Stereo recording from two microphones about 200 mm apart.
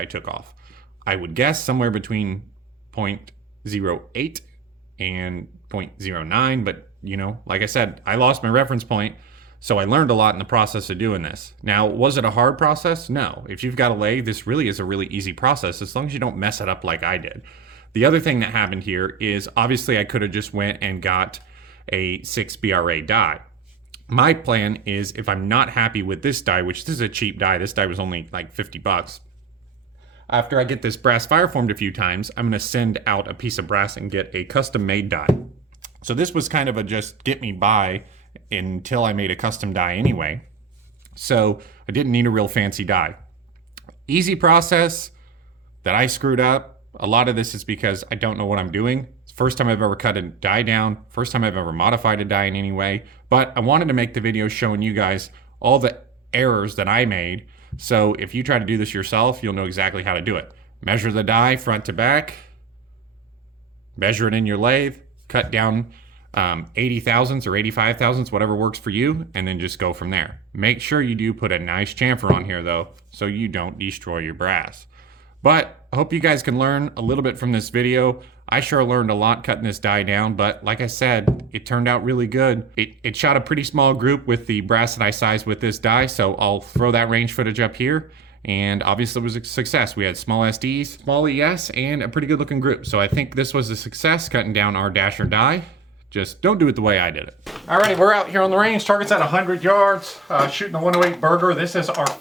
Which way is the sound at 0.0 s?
45° right (ahead or behind).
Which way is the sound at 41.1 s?
50° right (ahead or behind).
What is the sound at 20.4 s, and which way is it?
Speech, 50° right (ahead or behind).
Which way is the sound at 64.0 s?
45° right (ahead or behind).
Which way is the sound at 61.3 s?
45° right (ahead or behind).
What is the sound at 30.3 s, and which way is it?
Speech, 60° right (ahead or behind).